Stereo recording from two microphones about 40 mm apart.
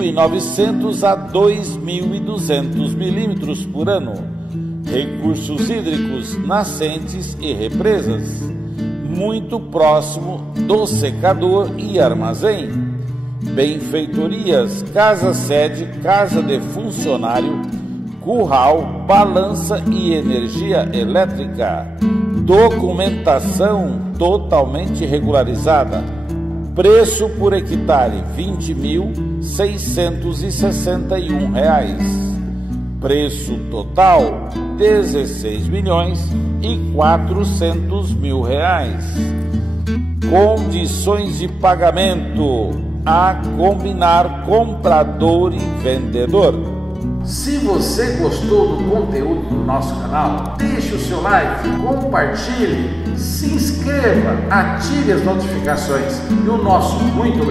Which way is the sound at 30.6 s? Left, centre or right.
Right.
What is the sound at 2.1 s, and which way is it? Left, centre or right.
Speech, right.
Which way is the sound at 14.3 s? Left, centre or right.
Right.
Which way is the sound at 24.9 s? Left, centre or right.
Right.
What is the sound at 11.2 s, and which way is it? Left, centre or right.
Music, right.